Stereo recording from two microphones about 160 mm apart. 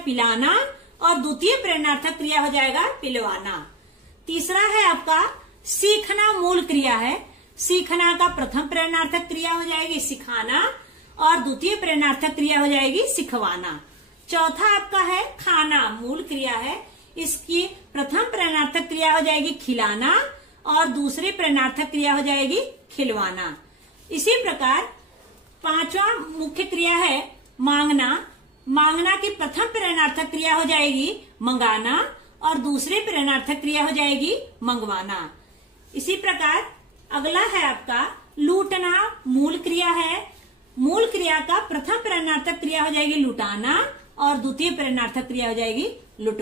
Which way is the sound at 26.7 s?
45° right (ahead or behind).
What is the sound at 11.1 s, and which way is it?
A woman's voice, 45° right (ahead or behind).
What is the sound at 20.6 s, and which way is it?
A woman's voice, 45° right (ahead or behind).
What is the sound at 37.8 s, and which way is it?
Speech, 55° right (ahead or behind).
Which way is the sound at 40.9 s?
40° right (ahead or behind).